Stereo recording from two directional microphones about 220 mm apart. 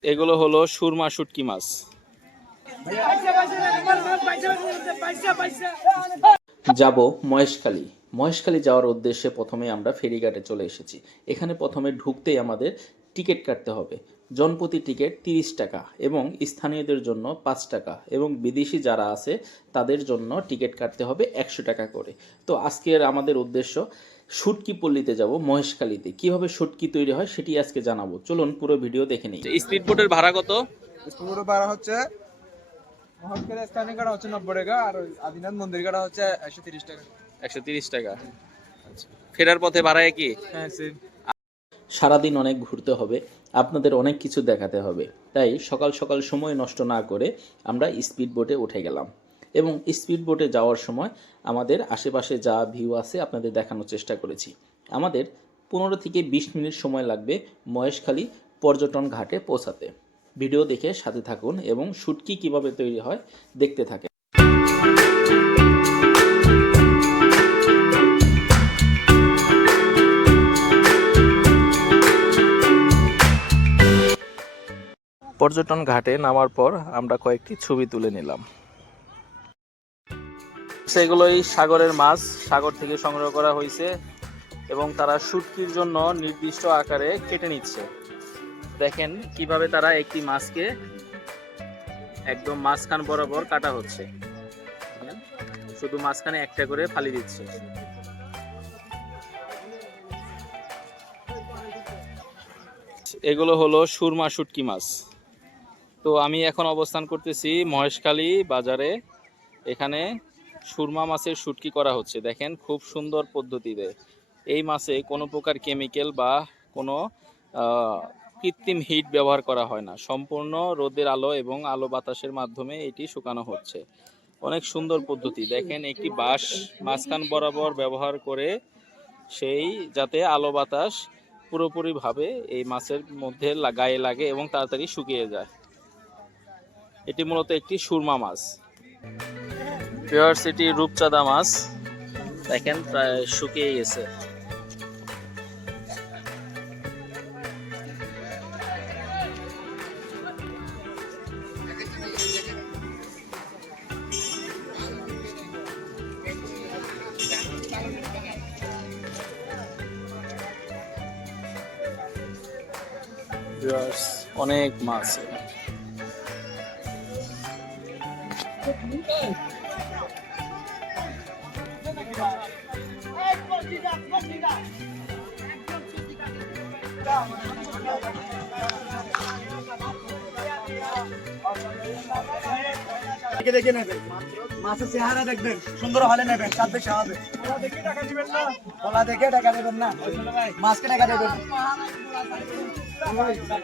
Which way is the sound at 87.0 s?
15° left (ahead or behind).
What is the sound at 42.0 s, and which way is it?
Speech, 30° left (ahead or behind).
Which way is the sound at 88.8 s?
15° right (ahead or behind).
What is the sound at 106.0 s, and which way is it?
Speech, centre (ahead or behind).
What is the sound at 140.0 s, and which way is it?
Speech, centre (ahead or behind).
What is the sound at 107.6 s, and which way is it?
Speech, centre (ahead or behind).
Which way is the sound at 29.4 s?
Centre (ahead or behind).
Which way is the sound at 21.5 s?
25° left (ahead or behind).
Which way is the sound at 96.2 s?
10° right (ahead or behind).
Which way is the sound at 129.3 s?
Centre (ahead or behind).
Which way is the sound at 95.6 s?
Centre (ahead or behind).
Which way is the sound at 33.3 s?
10° left (ahead or behind).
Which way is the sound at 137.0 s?
5° right (ahead or behind).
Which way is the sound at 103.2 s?
Centre (ahead or behind).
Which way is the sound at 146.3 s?
Centre (ahead or behind).